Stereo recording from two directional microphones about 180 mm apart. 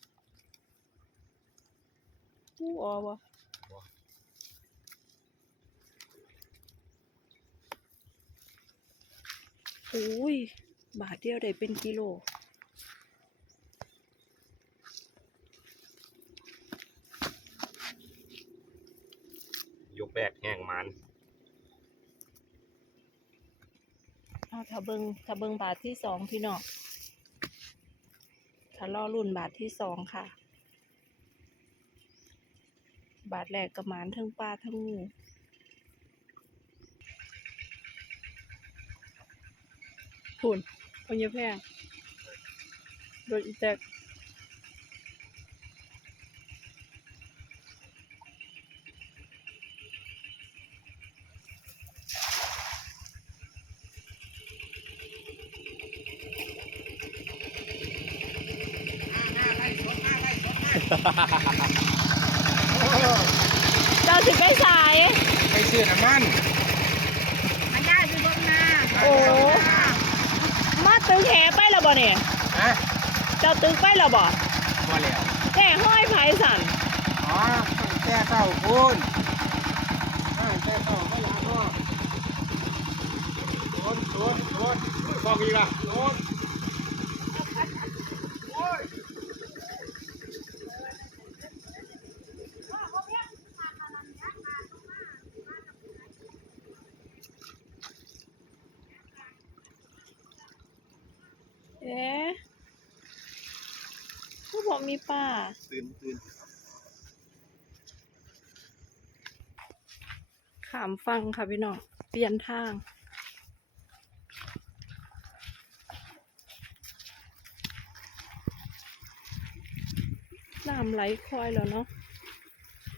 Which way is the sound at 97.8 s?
10° left (ahead or behind).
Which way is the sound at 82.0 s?
30° right (ahead or behind).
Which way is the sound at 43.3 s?
20° left (ahead or behind).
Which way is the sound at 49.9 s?
50° left (ahead or behind).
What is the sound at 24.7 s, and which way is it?
Speech, 30° left (ahead or behind).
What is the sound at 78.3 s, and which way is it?
Speech, 15° right (ahead or behind).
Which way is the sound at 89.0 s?
45° right (ahead or behind).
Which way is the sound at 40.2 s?
80° left.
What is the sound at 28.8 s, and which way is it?
Speech, 20° left (ahead or behind).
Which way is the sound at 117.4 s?
Centre (ahead or behind).